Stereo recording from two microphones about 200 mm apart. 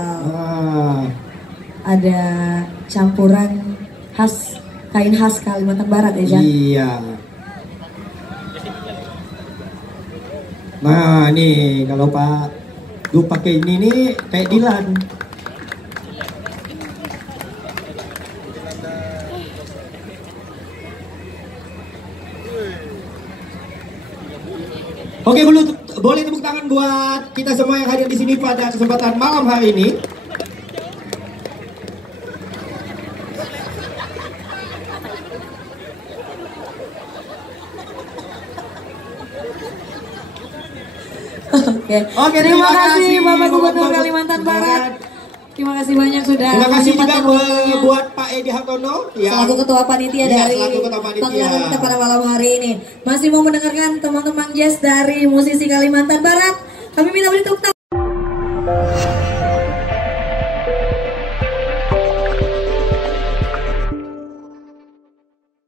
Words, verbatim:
Ah. Ada campuran khas kain khas Kalimantan Barat ya, Jang? Iya. Nah, nih kalau Pak Du pakai ini nih kayak Dilan. Oke, boleh boleh tepuk tangan buat kita semua yang hadir di sini pada kesempatan malam hari ini. Oke, Oke terima, terima kasih Bapak Gubernur Kalimantan Barat. Terima kasih banyak sudah. Terima kasih juga buat Pak Edi Hartono yang selaku ketua panitia ya, dari penggelar kita pada malam hari ini. Masih mau mendengarkan teman-teman jazz dari musisi Kalimantan Barat? Kami minta beri tepuk tangan.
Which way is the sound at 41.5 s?
Centre (ahead or behind).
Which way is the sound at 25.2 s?
30° right (ahead or behind).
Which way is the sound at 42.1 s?
25° right (ahead or behind).